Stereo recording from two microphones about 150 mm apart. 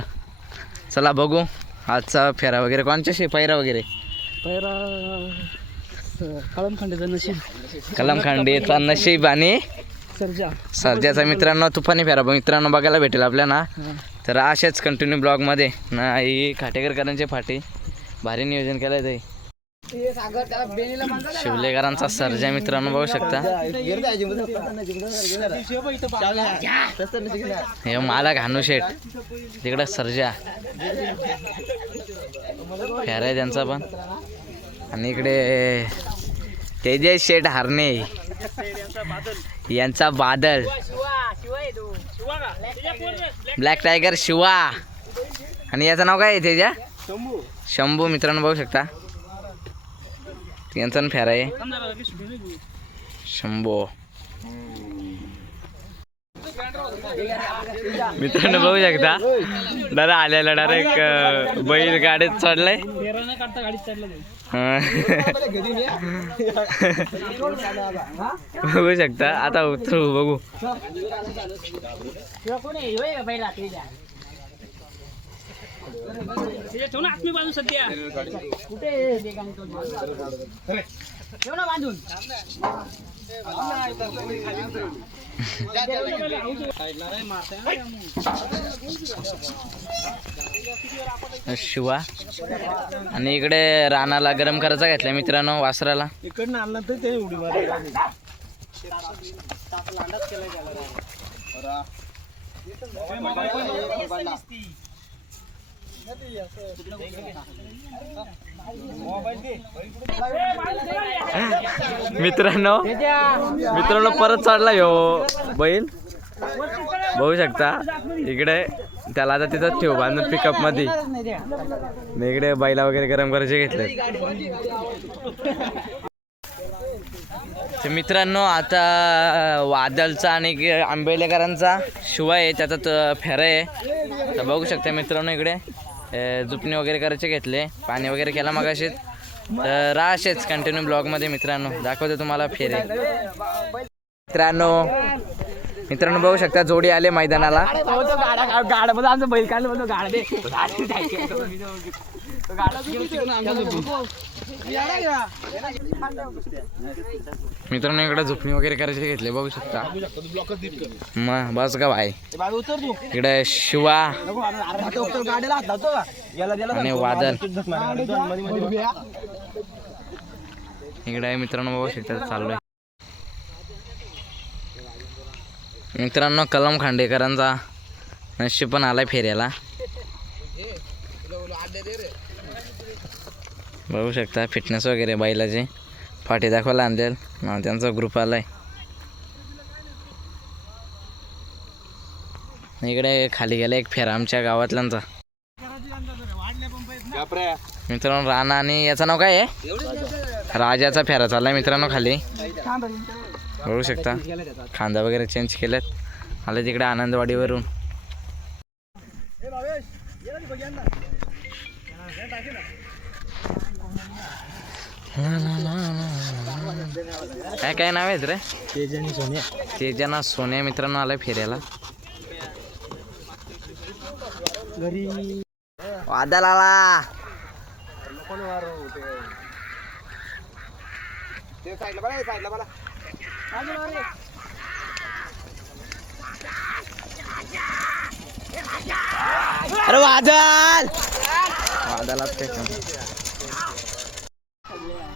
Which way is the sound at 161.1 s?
10° right (ahead or behind).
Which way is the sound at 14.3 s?
15° right (ahead or behind).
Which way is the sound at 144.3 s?
15° right (ahead or behind).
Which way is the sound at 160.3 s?
75° right (ahead or behind).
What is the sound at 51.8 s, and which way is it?
Speech, 35° left (ahead or behind).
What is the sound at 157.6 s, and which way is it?
A man's voice, 10° right (ahead or behind).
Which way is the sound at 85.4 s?
Centre (ahead or behind).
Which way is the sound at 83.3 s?
70° right (ahead or behind).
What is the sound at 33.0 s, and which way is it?
Speech, 5° left (ahead or behind).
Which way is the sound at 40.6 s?
25° left (ahead or behind).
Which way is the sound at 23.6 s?
30° left (ahead or behind).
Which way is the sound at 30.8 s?
85° left.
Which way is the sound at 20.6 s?
25° left (ahead or behind).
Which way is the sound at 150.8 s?
10° right (ahead or behind).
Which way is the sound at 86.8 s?
45° left (ahead or behind).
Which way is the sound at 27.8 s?
Centre (ahead or behind).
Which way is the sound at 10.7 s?
20° right (ahead or behind).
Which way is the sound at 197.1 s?
20° right (ahead or behind).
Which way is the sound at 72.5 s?
10° left (ahead or behind).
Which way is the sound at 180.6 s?
40° right (ahead or behind).